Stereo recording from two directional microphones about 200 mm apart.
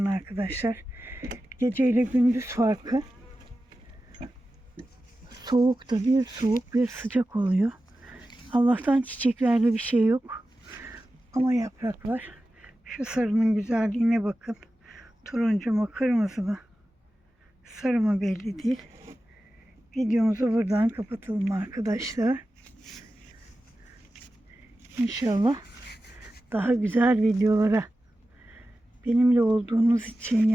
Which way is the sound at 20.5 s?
10° right (ahead or behind).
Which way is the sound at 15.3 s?
Centre (ahead or behind).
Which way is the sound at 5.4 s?
20° right (ahead or behind).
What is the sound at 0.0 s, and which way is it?
Speech, 10° right (ahead or behind).